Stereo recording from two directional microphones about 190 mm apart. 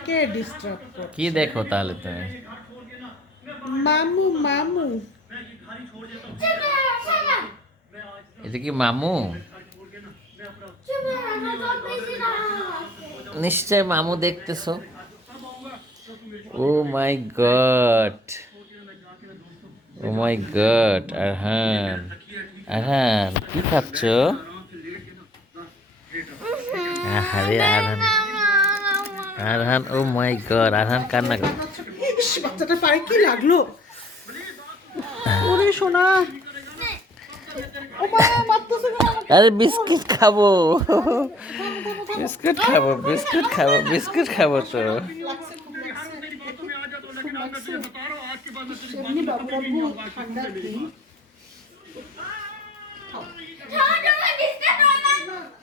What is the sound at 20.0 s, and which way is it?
Speech, 10° right (ahead or behind).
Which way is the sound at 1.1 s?
5° right (ahead or behind).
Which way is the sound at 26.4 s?
5° right (ahead or behind).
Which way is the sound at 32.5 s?
45° left (ahead or behind).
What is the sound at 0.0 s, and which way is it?
A woman's voice, 70° left (ahead or behind).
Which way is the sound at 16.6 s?
15° right (ahead or behind).